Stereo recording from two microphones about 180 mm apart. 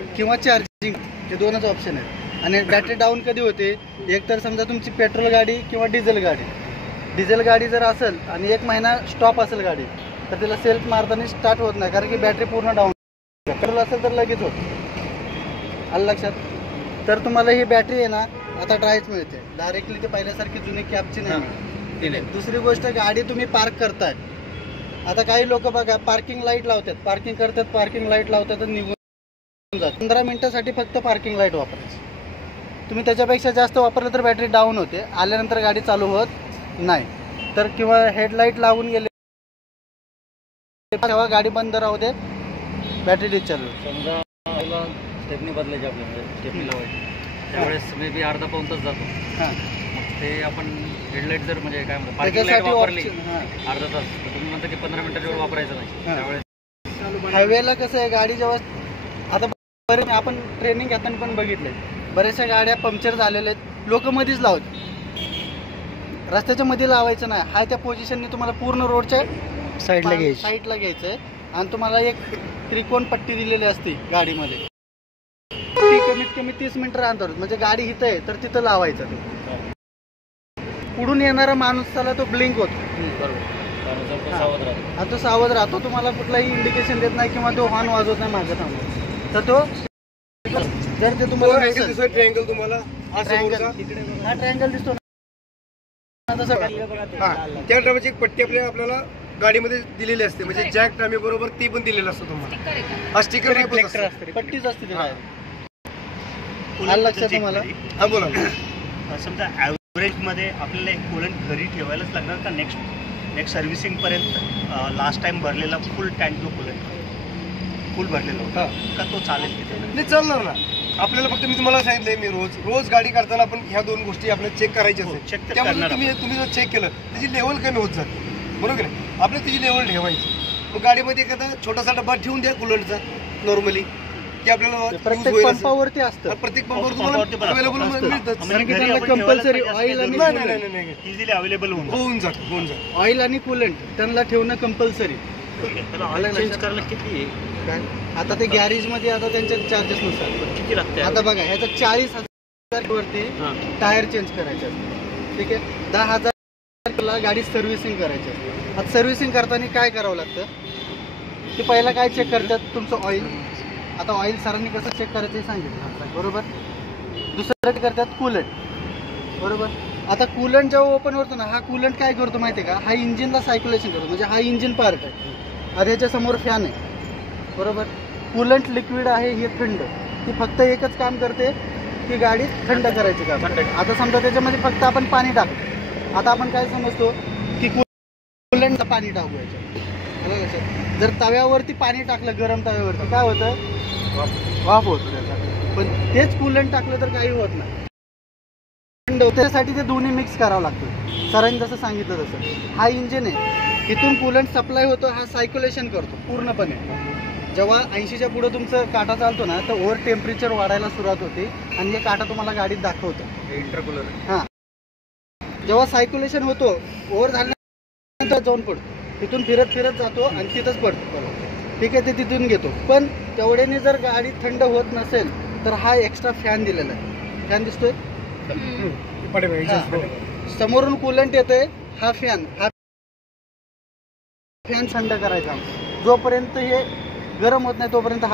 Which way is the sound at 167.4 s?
5° left (ahead or behind).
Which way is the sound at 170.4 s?
65° left (ahead or behind).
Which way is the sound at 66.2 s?
25° left (ahead or behind).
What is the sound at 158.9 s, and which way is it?
A man's voice, 10° left (ahead or behind).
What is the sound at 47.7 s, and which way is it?
Speech, 10° left (ahead or behind).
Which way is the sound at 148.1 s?
10° left (ahead or behind).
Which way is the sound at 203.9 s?
50° left (ahead or behind).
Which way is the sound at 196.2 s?
50° left (ahead or behind).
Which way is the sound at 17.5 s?
15° left (ahead or behind).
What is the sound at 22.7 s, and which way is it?
Speech, 45° left (ahead or behind).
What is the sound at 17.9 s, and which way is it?
Speech, 30° left (ahead or behind).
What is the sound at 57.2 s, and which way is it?
Speech, 55° left (ahead or behind).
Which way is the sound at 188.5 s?
60° left (ahead or behind).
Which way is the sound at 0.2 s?
60° left (ahead or behind).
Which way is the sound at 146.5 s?
10° right (ahead or behind).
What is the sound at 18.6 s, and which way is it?
Speech, 60° left (ahead or behind).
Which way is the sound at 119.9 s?
10° left (ahead or behind).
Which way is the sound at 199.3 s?
20° left (ahead or behind).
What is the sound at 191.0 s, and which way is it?
Speech, 65° left (ahead or behind).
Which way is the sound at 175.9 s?
10° left (ahead or behind).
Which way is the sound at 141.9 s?
10° left (ahead or behind).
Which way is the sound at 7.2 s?
10° left (ahead or behind).